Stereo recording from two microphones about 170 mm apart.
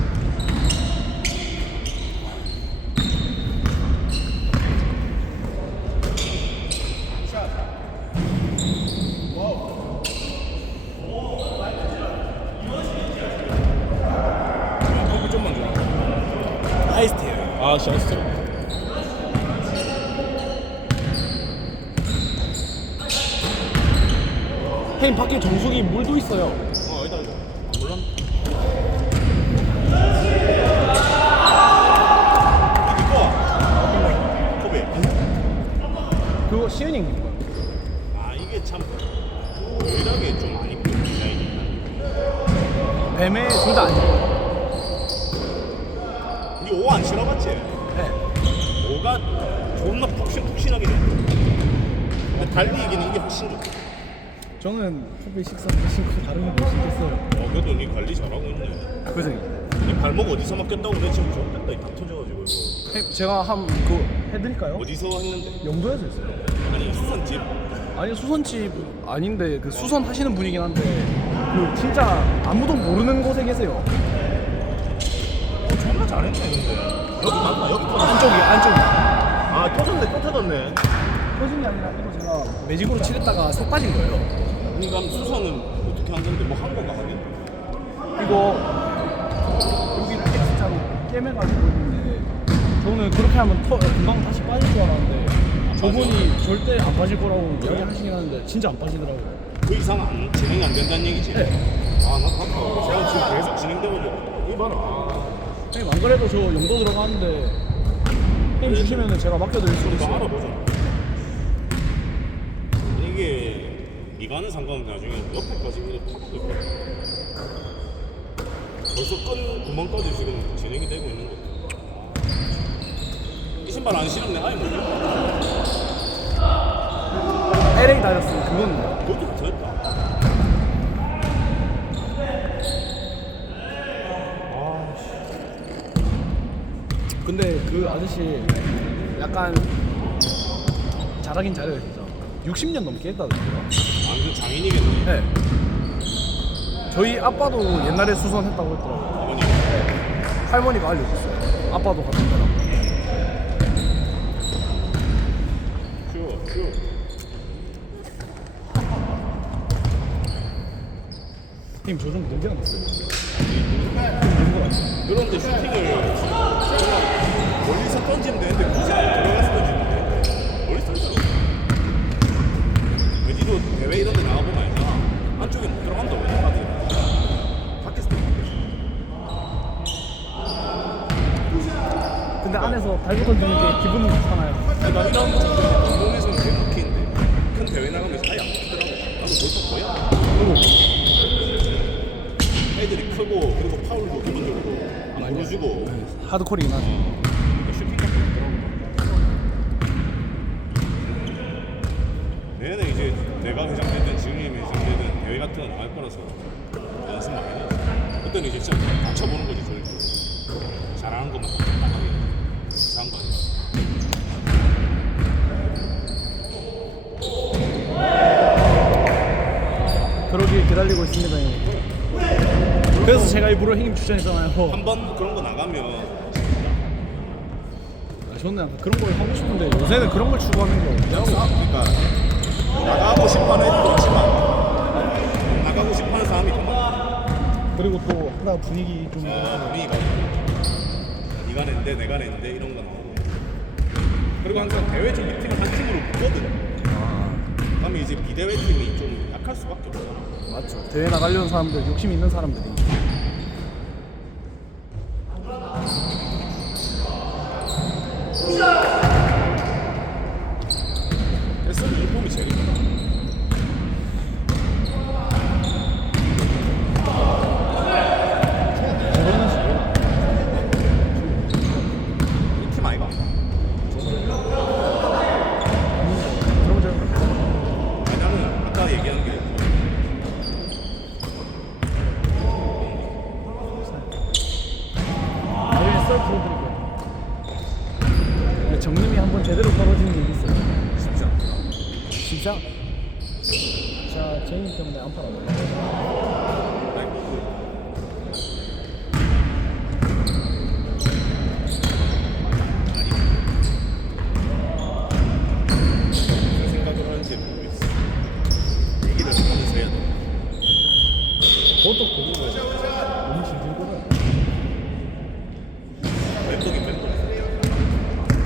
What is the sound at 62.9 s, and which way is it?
Speech, 5° right (ahead or behind).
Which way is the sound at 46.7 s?
45° right (ahead or behind).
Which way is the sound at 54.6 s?
60° right (ahead or behind).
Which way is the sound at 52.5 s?
45° right (ahead or behind).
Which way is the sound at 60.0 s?
30° right (ahead or behind).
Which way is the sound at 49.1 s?
35° right (ahead or behind).